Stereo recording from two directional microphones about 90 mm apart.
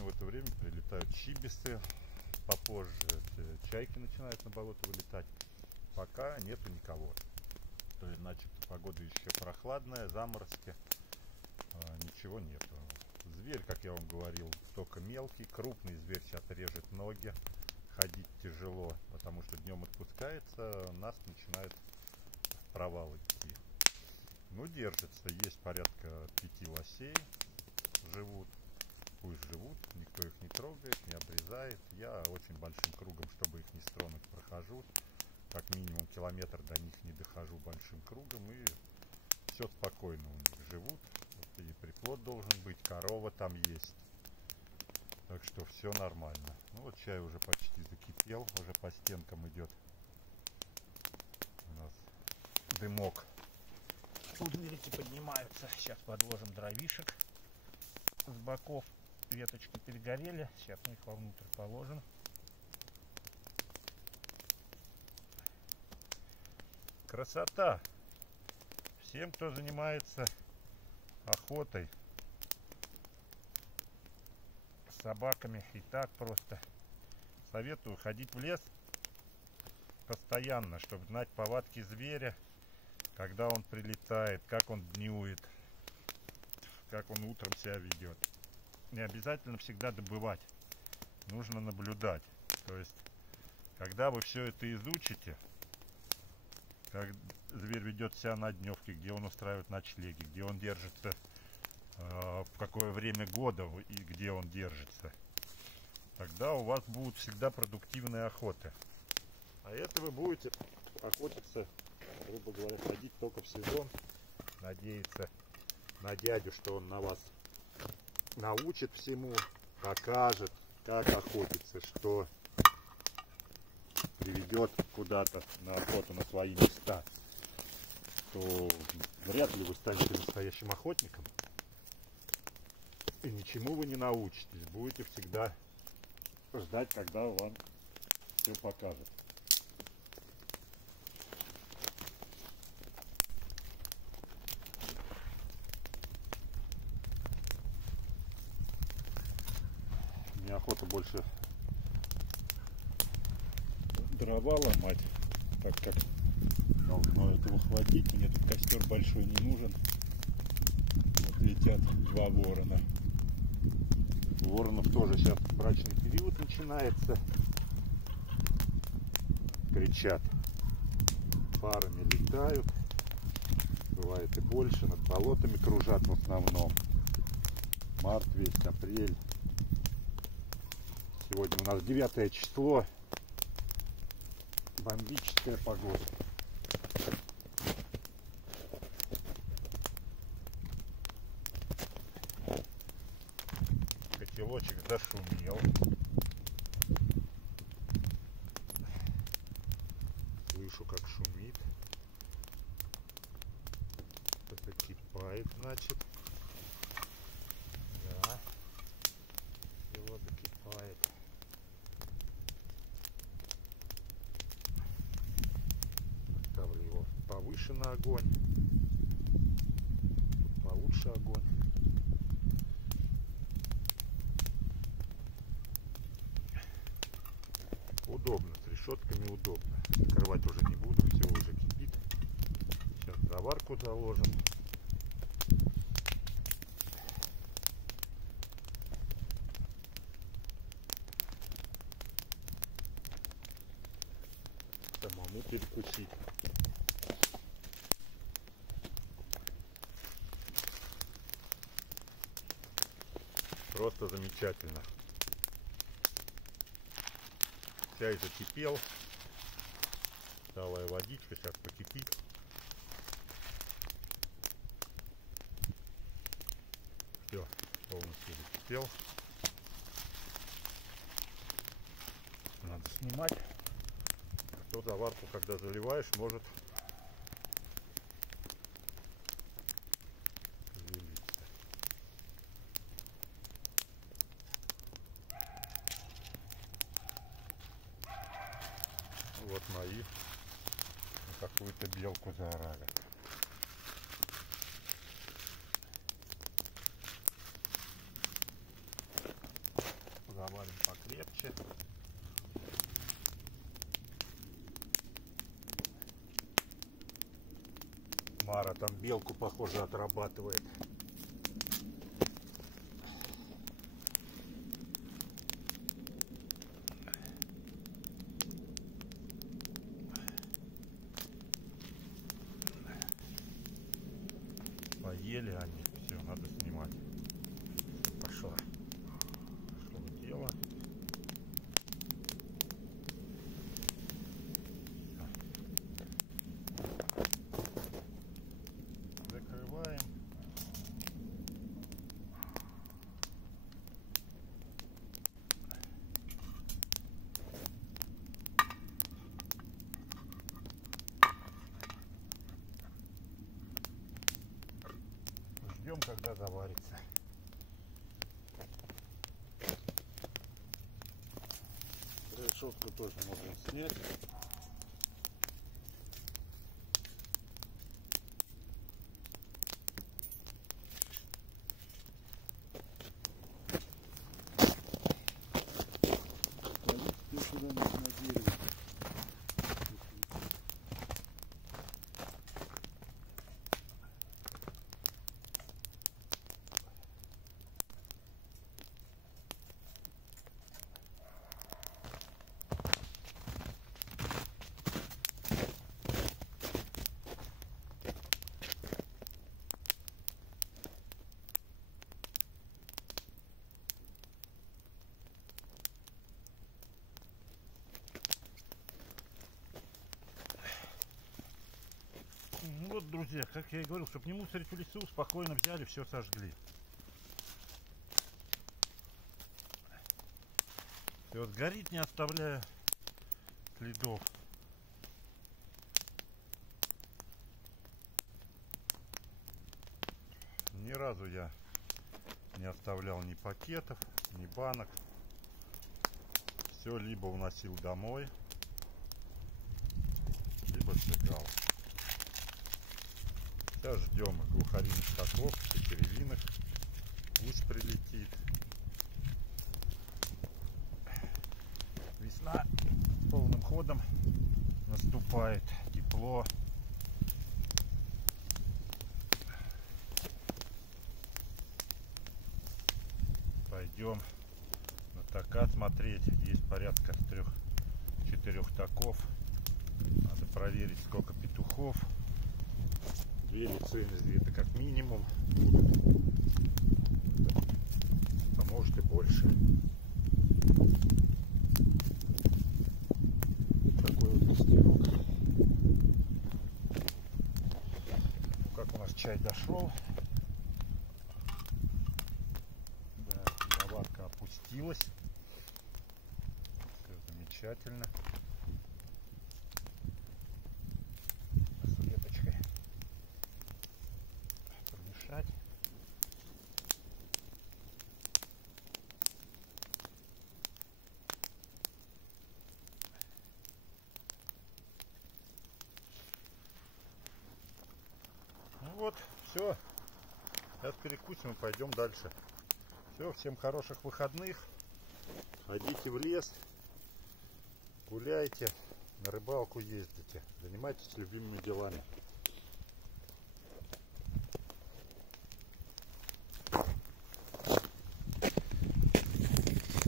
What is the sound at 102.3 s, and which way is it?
Speech, 20° left (ahead or behind).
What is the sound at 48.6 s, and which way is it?
Speech, 20° right (ahead or behind).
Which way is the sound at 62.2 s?
25° right (ahead or behind).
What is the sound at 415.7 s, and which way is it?
Speech, 30° left (ahead or behind).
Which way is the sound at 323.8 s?
20° right (ahead or behind).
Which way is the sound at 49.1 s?
20° left (ahead or behind).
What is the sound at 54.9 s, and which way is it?
Speech, centre (ahead or behind).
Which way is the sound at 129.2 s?
25° right (ahead or behind).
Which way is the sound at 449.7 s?
25° right (ahead or behind).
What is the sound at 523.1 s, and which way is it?
Speech, 35° left (ahead or behind).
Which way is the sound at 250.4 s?
20° right (ahead or behind).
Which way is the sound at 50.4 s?
25° right (ahead or behind).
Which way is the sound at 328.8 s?
20° right (ahead or behind).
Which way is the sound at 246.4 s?
20° right (ahead or behind).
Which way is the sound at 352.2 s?
20° right (ahead or behind).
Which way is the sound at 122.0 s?
35° left (ahead or behind).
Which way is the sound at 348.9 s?
20° right (ahead or behind).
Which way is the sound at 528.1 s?
40° left (ahead or behind).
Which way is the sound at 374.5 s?
45° right (ahead or behind).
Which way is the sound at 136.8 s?
15° right (ahead or behind).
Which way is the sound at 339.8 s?
25° right (ahead or behind).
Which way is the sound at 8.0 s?
30° left (ahead or behind).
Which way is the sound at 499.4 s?
20° right (ahead or behind).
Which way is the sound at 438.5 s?
20° right (ahead or behind).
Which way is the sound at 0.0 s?
30° left (ahead or behind).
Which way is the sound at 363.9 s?
10° right (ahead or behind).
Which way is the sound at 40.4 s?
25° right (ahead or behind).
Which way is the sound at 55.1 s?
20° left (ahead or behind).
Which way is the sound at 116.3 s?
50° left (ahead or behind).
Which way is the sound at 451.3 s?
25° right (ahead or behind).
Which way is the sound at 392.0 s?
10° right (ahead or behind).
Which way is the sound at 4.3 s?
25° right (ahead or behind).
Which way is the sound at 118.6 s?
50° left (ahead or behind).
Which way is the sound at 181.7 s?
30° left (ahead or behind).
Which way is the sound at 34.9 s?
20° right (ahead or behind).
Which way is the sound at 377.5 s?
55° right (ahead or behind).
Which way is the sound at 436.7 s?
30° left (ahead or behind).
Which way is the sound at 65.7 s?
25° right (ahead or behind).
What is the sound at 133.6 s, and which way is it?
Speech, 25° right (ahead or behind).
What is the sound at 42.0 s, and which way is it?
Speech, 15° right (ahead or behind).